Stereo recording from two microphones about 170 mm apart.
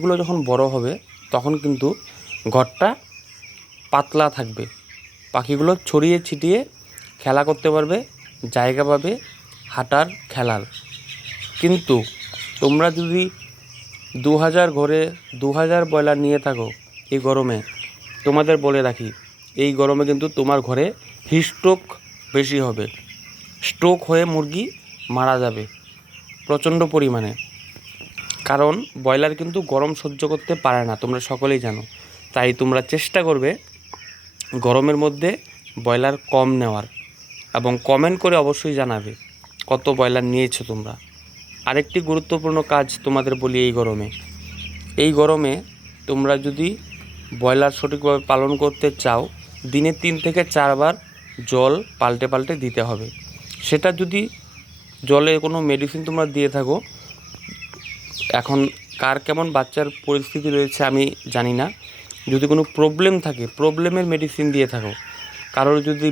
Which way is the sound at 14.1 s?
5° left (ahead or behind).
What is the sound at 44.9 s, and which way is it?
Speech, 5° left (ahead or behind).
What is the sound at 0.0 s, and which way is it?
Speech, 5° left (ahead or behind).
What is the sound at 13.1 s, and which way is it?
Speech, 15° left (ahead or behind).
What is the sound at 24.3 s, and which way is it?
Speech, 10° right (ahead or behind).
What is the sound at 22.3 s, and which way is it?
A man's voice, 5° left (ahead or behind).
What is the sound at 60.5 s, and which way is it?
Speech, 15° left (ahead or behind).